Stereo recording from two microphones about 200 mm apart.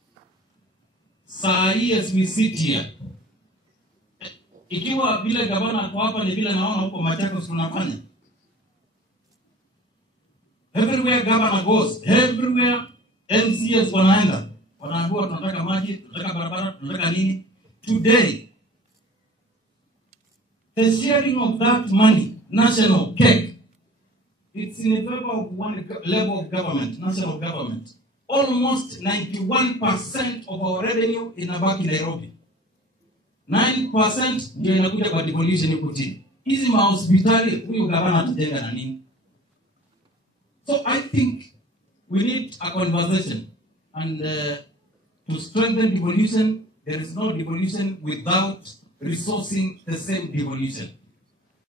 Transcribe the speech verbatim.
Saa hii asmisitia. Ikiwa vile gavana kwa hapa ni vile naona huko Machakos tunafanya. Everywhere governor goes, everywhere M C S wanaenda. Wanaambiwa tunataka maji, tunataka barabara, tunataka nini. Today, the sharing of that money, national cake, it's in a favor of one level of government, national government. Almost ninety-one percent of our revenue inabaki Nairobi. nine percent ndio inakuja kwa devolution huko chini. Hizi mahospitali huyu gavana atajenga na nini? So I think we need a conversation and uh, to strengthen devolution. There is no devolution without resourcing the same devolution.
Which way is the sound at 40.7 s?
20° left (ahead or behind).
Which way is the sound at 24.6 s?
20° left (ahead or behind).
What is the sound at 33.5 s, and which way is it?
A man's voice, 20° left (ahead or behind).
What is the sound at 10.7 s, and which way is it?
A man's voice, 25° left (ahead or behind).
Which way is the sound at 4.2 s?
25° left (ahead or behind).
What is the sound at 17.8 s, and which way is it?
A man's voice, 20° left (ahead or behind).